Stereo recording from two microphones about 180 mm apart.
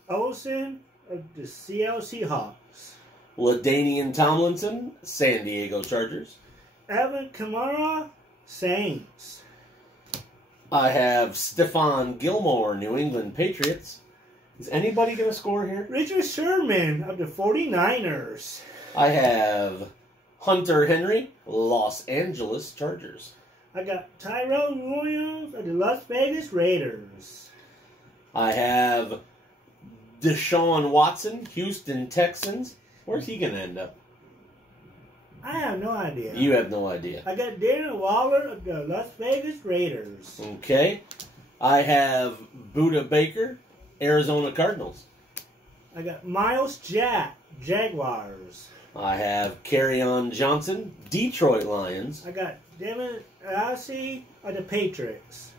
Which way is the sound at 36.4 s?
15° left (ahead or behind).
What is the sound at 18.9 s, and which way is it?
Speech, 20° left (ahead or behind).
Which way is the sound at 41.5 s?
15° left (ahead or behind).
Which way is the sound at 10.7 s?
20° left (ahead or behind).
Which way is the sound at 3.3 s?
15° left (ahead or behind).